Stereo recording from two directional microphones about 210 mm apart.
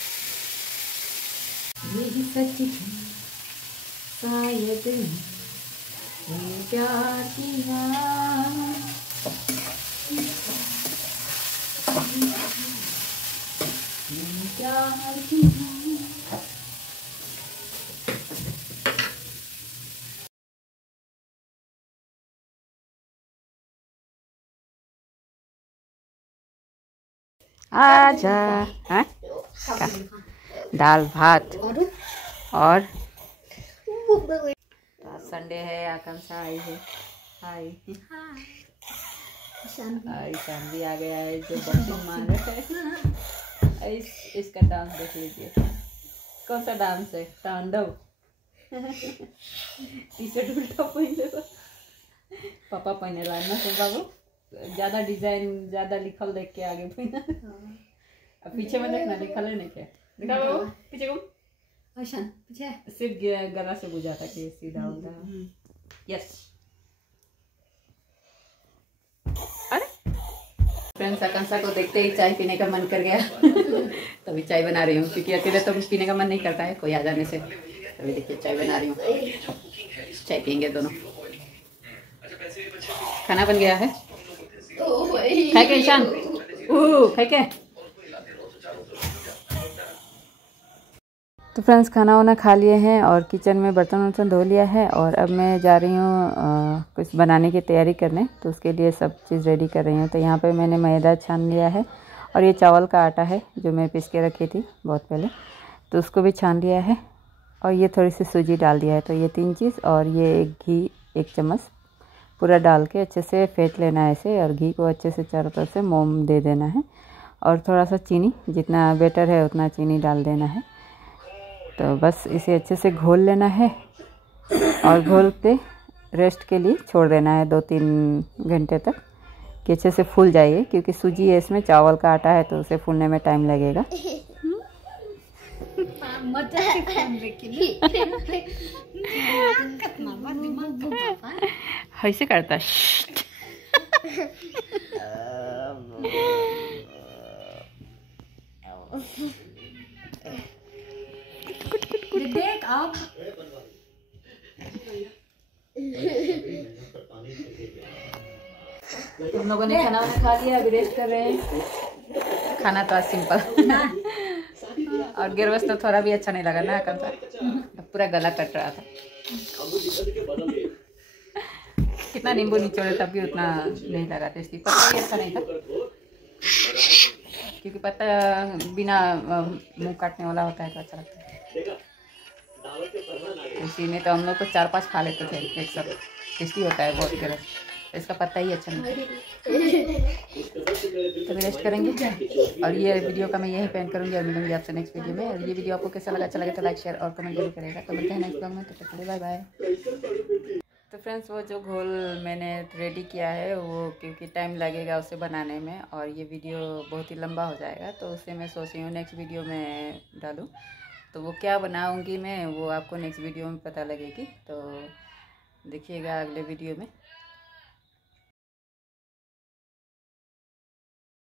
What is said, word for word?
यही सच है शायद मैंने प्यार किया। मैंने प्यार किया। आजा हाँ दाल भात और संडे है। आकांक्षा आई है। हाय ईशान भी आ गया है जो बच्चे मार रहे हैं। इस, इसका डांस देख लीजिए। कौन सा डांस है? तांडव। टी शर्ट उल्टा पहने पापा पहने लाना तो बाबू ज्यादा डिजाइन ज्यादा लिखल देख के आगे पहना। अब पीछे में देखना लिखल है नहीं क्या? दिखा बाबू पीछे को। आशान पीछे सिर्फ गला से बुझाता कि सीधा होता है। यस अरे फ्रेंड्स आकांक्षा को देखते ही चाय पीने का मन कर गया। तभी चाय बना रही हूँ क्योंकि अकेले तो पीने का मन नहीं करता है कोई आ जाने से। तभी देखिए चाय बना रही हूँ। चाय पियेंगे दोनों। खाना बन गया है। खाए के ईशान? ओह खाए के। तो फ्रेंड्स खाना वाना खा लिए हैं और किचन में बर्तन वर्तन धो लिया है और अब मैं जा रही हूँ कुछ बनाने की तैयारी करने। तो उसके लिए सब चीज़ रेडी कर रही हूँ। तो यहाँ पे मैंने मैदा छान लिया है और ये चावल का आटा है जो मैं पीस के रखी थी बहुत पहले, तो उसको भी छान लिया है और ये थोड़ी सी सूजी डाल दिया है। तो ये तीन चीज़ और ये एक घी एक चम्मच पूरा डाल के अच्छे से फेंट लेना है इसे और घी को अच्छे से चारों तरफ से मोम दे देना है और थोड़ा सा चीनी, जितना बेटर है उतना चीनी डाल देना है। तो बस इसे अच्छे से घोल लेना है और घोल के रेस्ट के लिए छोड़ देना है दो तीन घंटे तक कि अच्छे से फूल जाइए, क्योंकि सूजी है इसमें, चावल का आटा है तो उसे फूलने में टाइम लगेगा। ऐसे करता देख आप हम लोगों ने खाना वाना खा लिया, अभी रेस्ट कर रहे हैं। खाना तो आज सिंपल और गिरवस तो थोड़ा भी अच्छा नहीं लगा ना आकांक्षा, पूरा गला कट रहा था। कितना नींबू निचोड़े तब भी उतना नहीं लगा टेस्टी। पत्ता भी अच्छा नहीं था क्योंकि पत्ता बिना मुंह काटने वाला होता है तो अच्छा लगता है। इसी में तो हम लोग को चार पांच खा लेते थे एक साथ, टेस्टी होता है बहुत गिरवस। इसका पत्ता ही अच्छा नहीं। तो रेस्ट करेंगे और ये वीडियो का मैं यही पेंड करूँगी और मिलूंगी आपसे नेक्स्ट वीडियो में। और ये वीडियो आपको कैसा लगा, अच्छा लगे तो लाइक शेयर और कमेंट जरूर करेगा। तो मिलते हैं नेक्स्ट ब्लॉग में, तो तक के लिए बाय बाय। तो फ्रेंड्स वो जो घोल मैंने रेडी किया है वो क्योंकि टाइम लगेगा उसे बनाने में और ये वीडियो बहुत ही लंबा हो जाएगा, तो उसे मैं सोच रही हूँ नेक्स्ट वीडियो में डालूँ। तो वो क्या बनाऊँगी मैं वो आपको नेक्स्ट वीडियो में पता लगेगी, तो देखिएगा अगले वीडियो में।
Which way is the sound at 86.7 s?
10° left (ahead or behind).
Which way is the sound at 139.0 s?
5° left (ahead or behind).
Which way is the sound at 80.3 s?
5° left (ahead or behind).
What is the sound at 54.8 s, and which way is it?
A woman's voice, 20° right (ahead or behind).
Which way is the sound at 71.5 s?
15° right (ahead or behind).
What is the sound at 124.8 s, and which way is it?
Speech, 5° right (ahead or behind).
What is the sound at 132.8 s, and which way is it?
Speech, 5° right (ahead or behind).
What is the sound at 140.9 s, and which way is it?
A child's voice, 5° left (ahead or behind).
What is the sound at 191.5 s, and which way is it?
Speech, centre (ahead or behind).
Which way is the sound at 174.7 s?
10° left (ahead or behind).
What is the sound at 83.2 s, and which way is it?
Speech, 5° left (ahead or behind).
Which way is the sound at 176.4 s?
40° left (ahead or behind).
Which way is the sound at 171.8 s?
15° left (ahead or behind).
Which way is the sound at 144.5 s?
5° left (ahead or behind).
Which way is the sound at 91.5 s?
15° right (ahead or behind).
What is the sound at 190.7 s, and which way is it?
Dishes, 25° left (ahead or behind).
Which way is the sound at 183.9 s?
5° right (ahead or behind).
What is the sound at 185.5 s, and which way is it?
Speech, 40° left (ahead or behind).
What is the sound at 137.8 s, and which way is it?
A child's voice, 20° left (ahead or behind).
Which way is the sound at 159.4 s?
15° right (ahead or behind).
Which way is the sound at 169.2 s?
55° left (ahead or behind).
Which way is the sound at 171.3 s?
10° right (ahead or behind).